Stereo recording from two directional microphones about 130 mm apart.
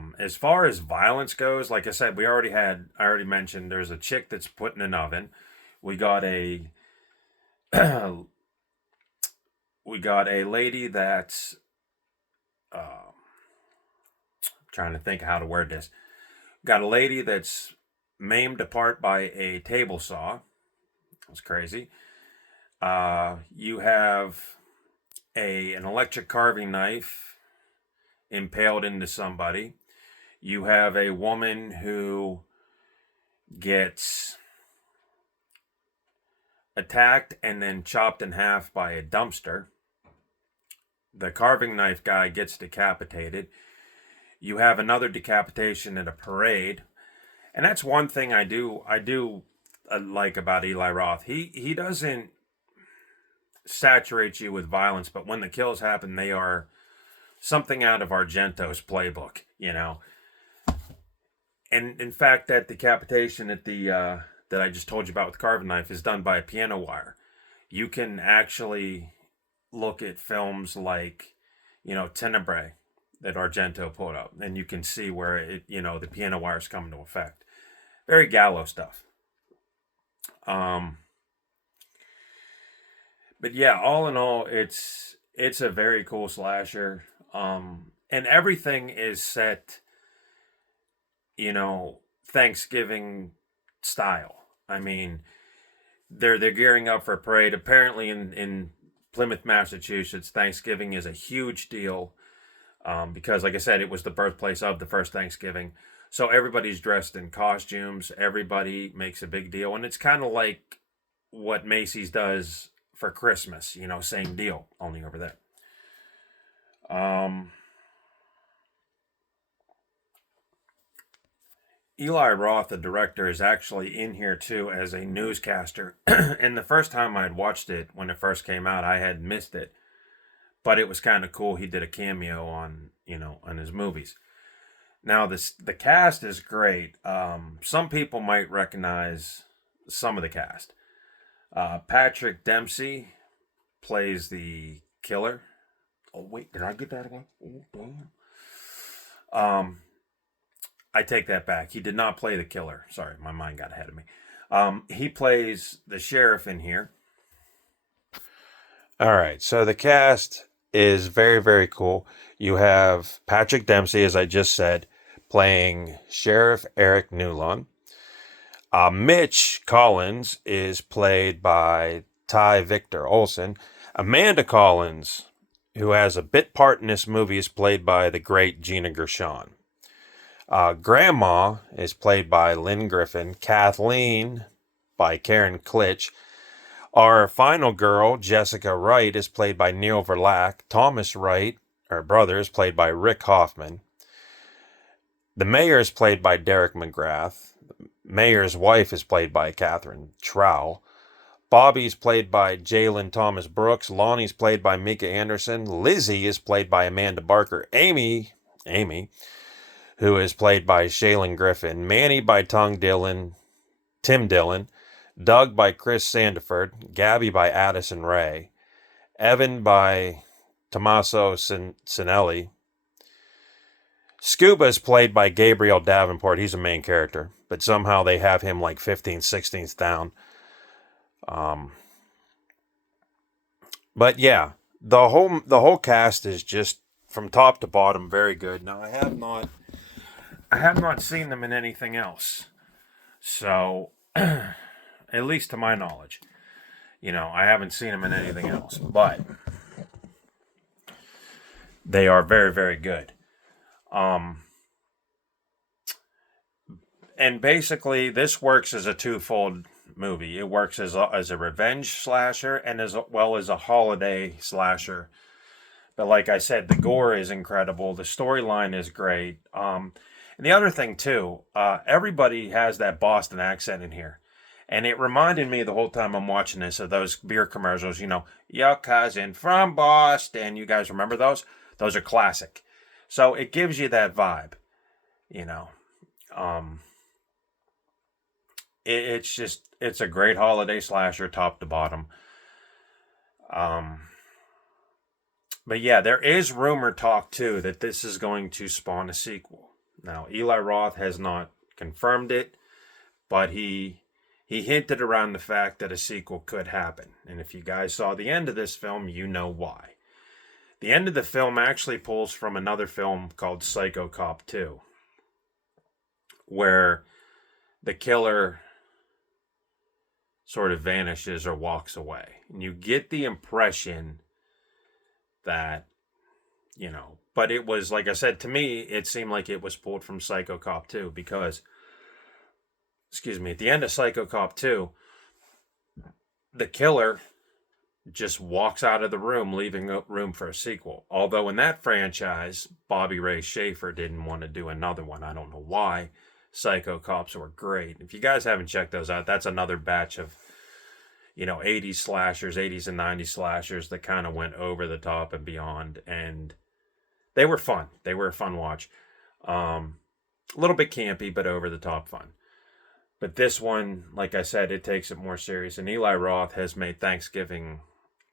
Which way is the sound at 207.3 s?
25° right (ahead or behind).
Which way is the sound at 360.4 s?
10° left (ahead or behind).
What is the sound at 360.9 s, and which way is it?
Speech, 5° left (ahead or behind).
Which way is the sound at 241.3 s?
10° left (ahead or behind).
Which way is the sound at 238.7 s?
85° right.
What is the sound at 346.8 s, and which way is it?
Speech, 5° left (ahead or behind).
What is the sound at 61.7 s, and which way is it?
Speech, 20° left (ahead or behind).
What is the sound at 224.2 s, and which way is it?
Speech, 25° right (ahead or behind).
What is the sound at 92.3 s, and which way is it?
Speech, 20° left (ahead or behind).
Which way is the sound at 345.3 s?
10° left (ahead or behind).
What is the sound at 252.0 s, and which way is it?
Speech, 5° left (ahead or behind).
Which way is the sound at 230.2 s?
25° right (ahead or behind).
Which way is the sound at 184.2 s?
25° right (ahead or behind).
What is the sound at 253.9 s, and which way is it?
Speech, 5° left (ahead or behind).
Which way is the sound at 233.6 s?
25° right (ahead or behind).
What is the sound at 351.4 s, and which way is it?
Speech, 10° left (ahead or behind).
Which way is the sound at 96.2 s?
20° left (ahead or behind).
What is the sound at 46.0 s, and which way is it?
Speech, 25° left (ahead or behind).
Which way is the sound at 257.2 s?
10° left (ahead or behind).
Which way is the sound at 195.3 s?
25° right (ahead or behind).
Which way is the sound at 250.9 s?
10° left (ahead or behind).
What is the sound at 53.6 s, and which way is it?
Speech, 20° left (ahead or behind).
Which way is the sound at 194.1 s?
25° right (ahead or behind).